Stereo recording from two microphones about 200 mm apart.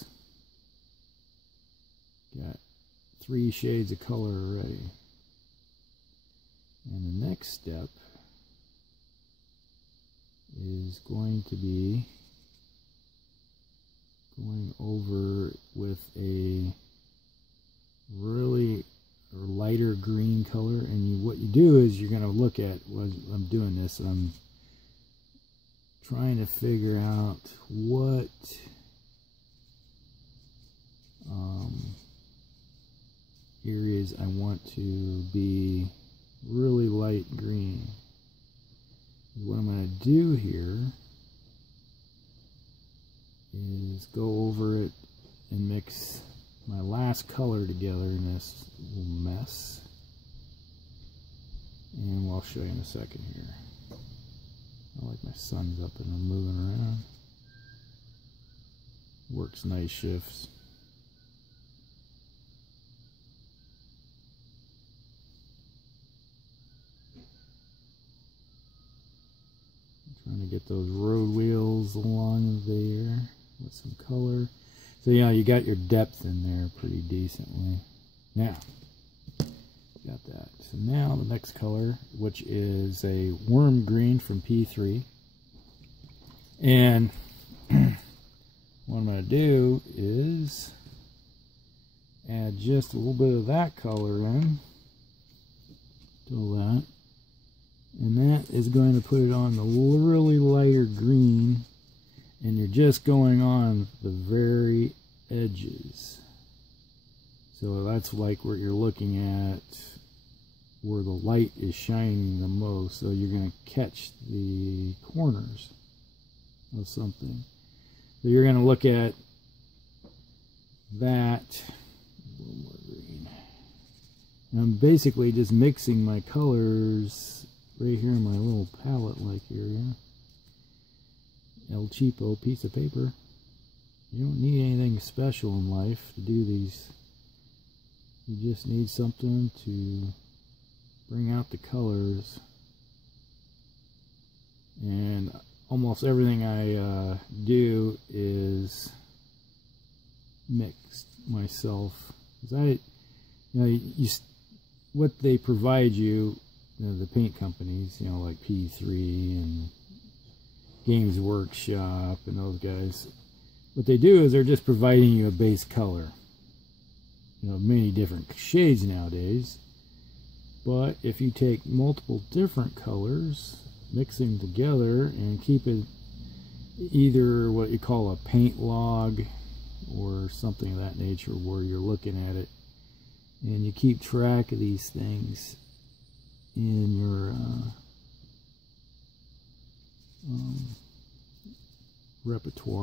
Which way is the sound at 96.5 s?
35° left (ahead or behind).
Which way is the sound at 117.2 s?
25° left (ahead or behind).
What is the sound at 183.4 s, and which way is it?
Speech, 30° left (ahead or behind).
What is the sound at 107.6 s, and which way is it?
Speech, 30° left (ahead or behind).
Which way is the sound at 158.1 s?
15° left (ahead or behind).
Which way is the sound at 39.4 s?
30° left (ahead or behind).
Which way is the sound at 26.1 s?
30° left (ahead or behind).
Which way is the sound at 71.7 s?
Centre (ahead or behind).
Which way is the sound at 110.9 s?
30° left (ahead or behind).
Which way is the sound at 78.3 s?
35° left (ahead or behind).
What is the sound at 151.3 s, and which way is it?
Speech, 30° left (ahead or behind).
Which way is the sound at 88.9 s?
30° left (ahead or behind).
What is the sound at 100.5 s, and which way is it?
Speech, 30° left (ahead or behind).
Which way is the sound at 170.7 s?
30° left (ahead or behind).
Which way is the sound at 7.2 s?
30° left (ahead or behind).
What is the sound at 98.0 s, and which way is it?
Speech, 30° left (ahead or behind).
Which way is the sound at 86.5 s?
35° left (ahead or behind).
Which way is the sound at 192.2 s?
30° left (ahead or behind).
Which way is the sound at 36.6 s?
30° left (ahead or behind).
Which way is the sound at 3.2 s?
30° left (ahead or behind).